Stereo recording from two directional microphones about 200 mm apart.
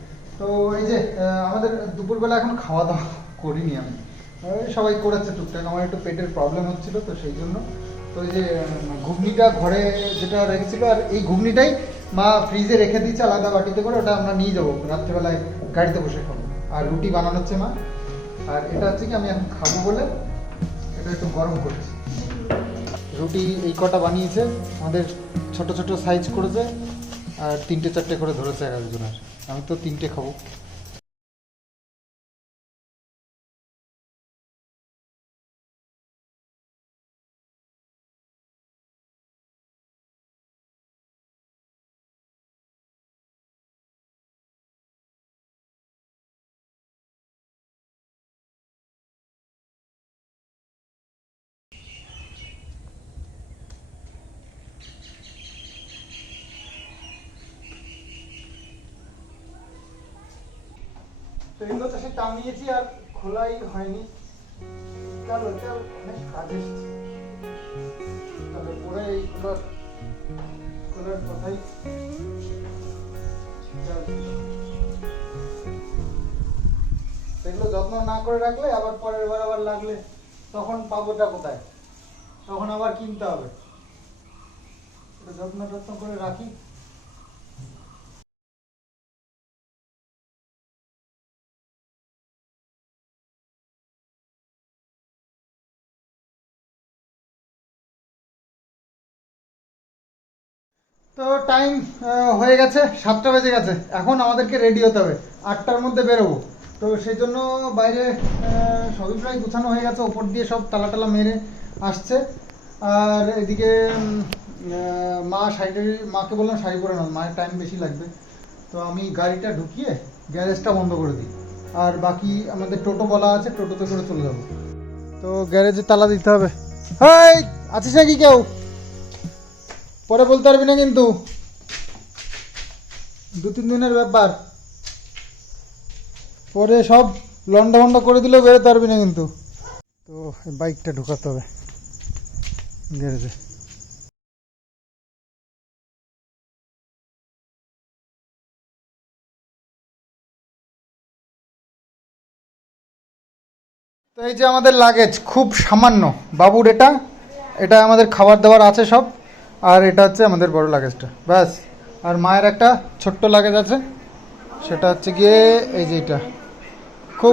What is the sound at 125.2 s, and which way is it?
A man's voice, 20° left (ahead or behind).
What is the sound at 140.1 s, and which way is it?
Speech, 15° left (ahead or behind).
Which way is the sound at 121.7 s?
15° left (ahead or behind).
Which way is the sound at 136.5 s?
40° left (ahead or behind).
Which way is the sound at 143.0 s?
10° left (ahead or behind).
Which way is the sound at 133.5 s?
35° left (ahead or behind).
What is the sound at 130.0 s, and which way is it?
A man's voice, 35° left (ahead or behind).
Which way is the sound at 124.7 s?
Centre (ahead or behind).